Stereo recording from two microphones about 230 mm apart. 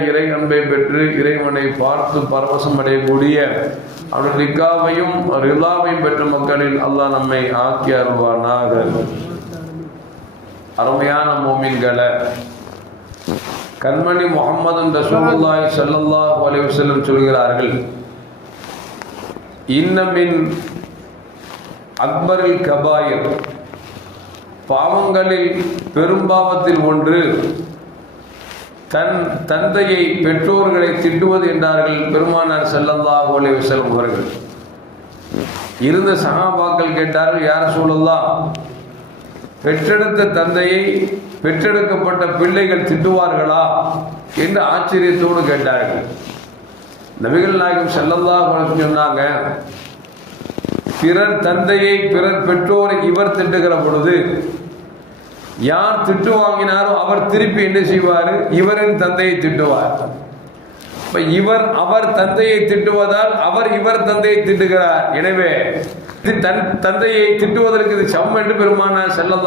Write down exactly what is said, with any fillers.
இறை அன்பை பெற்று இறைவனை பார்த்து பரவசம் அடையக்கூடிய அவனுடைய ரிகாவையும் ரிலாவையும் பெற்ற மக்களில் அல்லாஹ் நம்மை ஆக்கி அருள்வானாக. அருமையான மோமின்களை, கண்மணி முஹம்மது ரசூலுல்லாஹி ஸல்லல்லாஹு அலைஹி வஸல்லம் சொல்கிறார்கள், இன்னமின் அக்பரில் கபாயிர், பாவங்களில் பெரும்பாவத்தில் ஒன்று தன் தந்தையை பெற்றோர்களை திட்டுவது என்றார்கள் பெருமானார் ஸல்லல்லாஹு அலைஹி வஸல்லம் அவர்கள். இருந்த சஹாபாக்கள் கேட்டார்கள், யா ரசூலல்லாஹ், பெற்றெடுத்த தந்தையை பெற்றெடுக்கப்பட்ட பிள்ளைகள் திட்டுவார்களா என்று ஆச்சரியத்தோடு கேட்டார்கள். நபிகள் நாயகம் ஸல்லல்லாஹு அலைஹி வஸல்லம் சொன்னாங்க, பிறர் தந்தையை பிறர் பெற்றோரை இவர் திட்டுகிற பொழுது யார் திட்டு வாங்கினாரோ அவர் திருப்பி என்ன செய்வார்? இவரின் தந்தையை திட்டுவார். இப்ப இவர் அவர் தந்தையை திட்டுவதால் அவர் இவர் தந்தையை திட்டுகிறார். எனவே தன் தந்தையை திட்டுவதற்கு இது சமம் என்று பெருமானார் ஸல்லல்லாஹு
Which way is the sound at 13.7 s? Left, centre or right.
Right.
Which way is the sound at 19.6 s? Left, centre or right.
Right.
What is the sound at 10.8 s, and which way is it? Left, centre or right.
A man's voice, right.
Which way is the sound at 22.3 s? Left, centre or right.
Right.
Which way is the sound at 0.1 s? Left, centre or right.
Right.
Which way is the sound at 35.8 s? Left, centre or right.
Right.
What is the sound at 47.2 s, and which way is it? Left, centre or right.
A man's voice, right.